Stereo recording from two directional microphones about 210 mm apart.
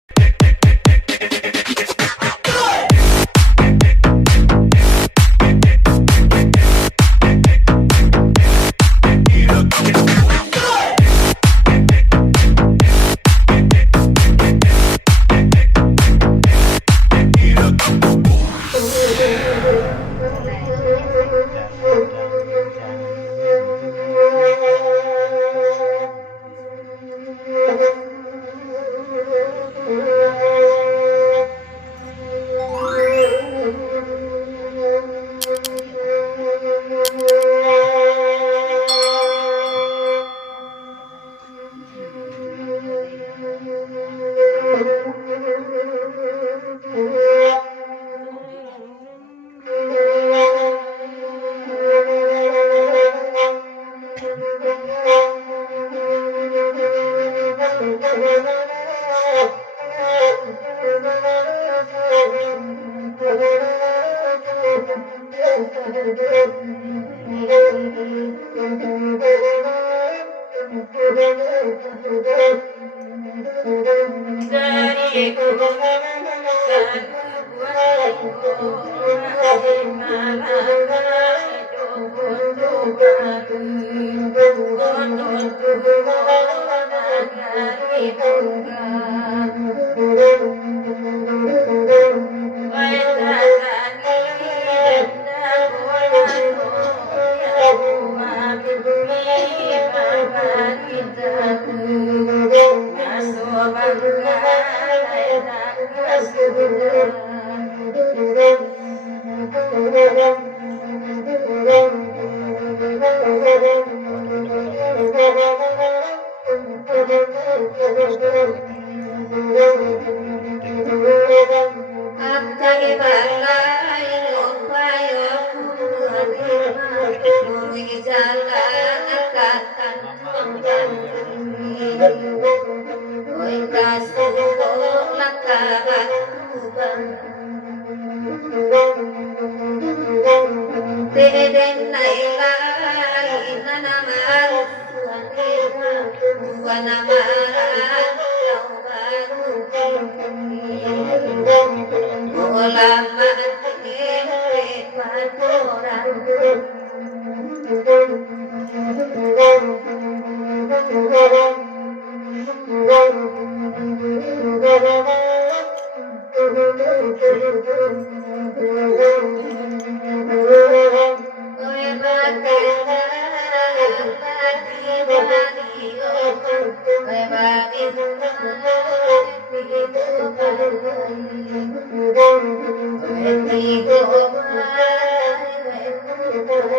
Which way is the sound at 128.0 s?
40° right (ahead or behind).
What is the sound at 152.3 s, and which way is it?
Mantra, 35° right (ahead or behind).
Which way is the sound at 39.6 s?
35° right (ahead or behind).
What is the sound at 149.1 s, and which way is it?
Music, 35° right (ahead or behind).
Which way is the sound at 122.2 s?
35° right (ahead or behind).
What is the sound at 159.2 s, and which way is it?
Music, 35° right (ahead or behind).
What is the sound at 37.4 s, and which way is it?
Shofar, 35° right (ahead or behind).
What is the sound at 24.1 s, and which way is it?
Wind instrument, 35° right (ahead or behind).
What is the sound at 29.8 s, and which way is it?
Wind instrument, 40° right (ahead or behind).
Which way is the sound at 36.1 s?
35° right (ahead or behind).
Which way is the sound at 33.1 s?
35° right (ahead or behind).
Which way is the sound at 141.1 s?
35° right (ahead or behind).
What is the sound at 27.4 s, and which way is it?
Music, 35° right (ahead or behind).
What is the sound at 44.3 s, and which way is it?
Music, 35° right (ahead or behind).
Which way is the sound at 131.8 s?
40° right (ahead or behind).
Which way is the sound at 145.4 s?
35° right (ahead or behind).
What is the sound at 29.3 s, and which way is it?
Music, 35° right (ahead or behind).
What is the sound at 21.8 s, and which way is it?
Music, 35° right (ahead or behind).